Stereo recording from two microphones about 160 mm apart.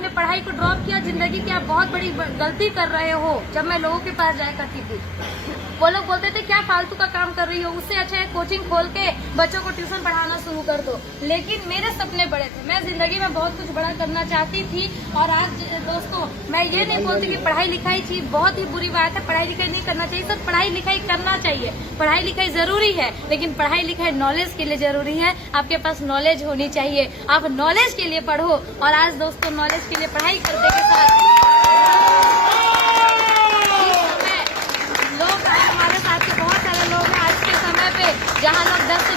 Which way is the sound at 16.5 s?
15° left (ahead or behind).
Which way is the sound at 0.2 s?
5° right (ahead or behind).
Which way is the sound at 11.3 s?
5° left (ahead or behind).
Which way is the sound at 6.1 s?
5° right (ahead or behind).